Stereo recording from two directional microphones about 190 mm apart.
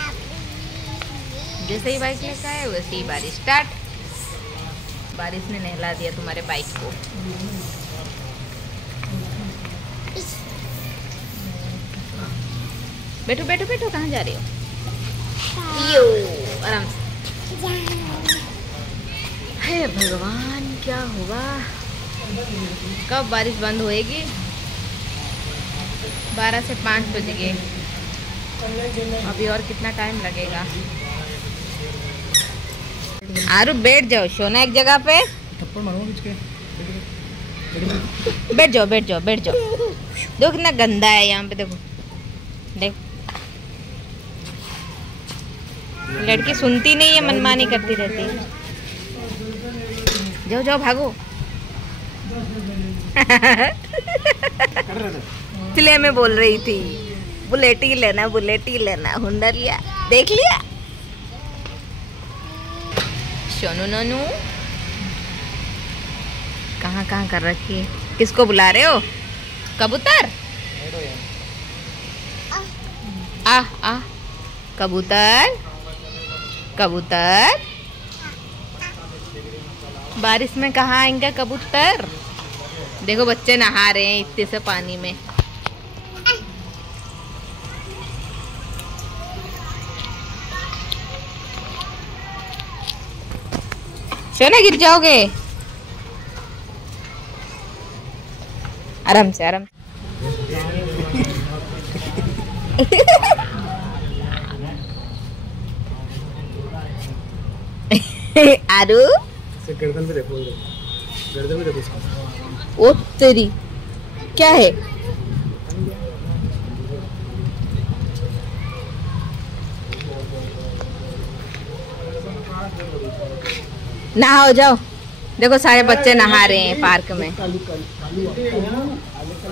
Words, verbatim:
जैसे ही बाइक लेकर आए वैसे ही बारिश स्टार्ट। बारिश ने नहला दिया तुम्हारे बाइक को। बैठो बैठो बैठो, कहाँ जा रहे हो? यो आराम से। हे भगवान, क्या होगा? कब बारिश बंद होएगी? बारह से पाँच बज गए, अभी और कितना टाइम लगेगा? आरू बैठ जाओ सोना एक जगह पे। बैठ जाओ बैठ जाओ बैठ जाओ। देखो कितना गंदा है यहाँ पे, देखो देख। लड़की सुनती नहीं है, मनमानी करती रहती है। जाओ जाओ भागो। इसलिए मैं बोल रही थी बुलेट ही लेना, बुलेट ही लेना। हुंडा लिया, देख लिया। सोनू नोनू कहाँ कहाँ कर रखी है? किसको बुला रहे हो? कबूतर आ आ कबूतर कबूतर। बारिश में कहाँ आएंगे कबूतर? देखो बच्चे नहा रहे हैं इतने से पानी में। सोना गिर जाओगे। आराम से आराम आरू गर्दन पे देखो, गर्दन पे देखो। ओ तेरी, क्या है? नहाओ जाओ। देखो सारे बच्चे नहा रहे हैं पार्क में।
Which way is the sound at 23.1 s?
Centre (ahead or behind).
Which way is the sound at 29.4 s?
5° left (ahead or behind).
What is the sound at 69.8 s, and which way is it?
A woman's voice, centre (ahead or behind).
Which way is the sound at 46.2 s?
Centre (ahead or behind).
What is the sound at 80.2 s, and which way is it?
Speech, 10° left (ahead or behind).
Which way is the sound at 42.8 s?
10° left (ahead or behind).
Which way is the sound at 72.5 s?
30° left (ahead or behind).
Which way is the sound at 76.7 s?
10° left (ahead or behind).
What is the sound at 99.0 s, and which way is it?
A woman's voice, 15° left (ahead or behind).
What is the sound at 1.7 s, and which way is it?
A woman's voice, centre (ahead or behind).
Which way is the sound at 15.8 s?
Centre (ahead or behind).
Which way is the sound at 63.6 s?
Centre (ahead or behind).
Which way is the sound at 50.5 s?
5° left (ahead or behind).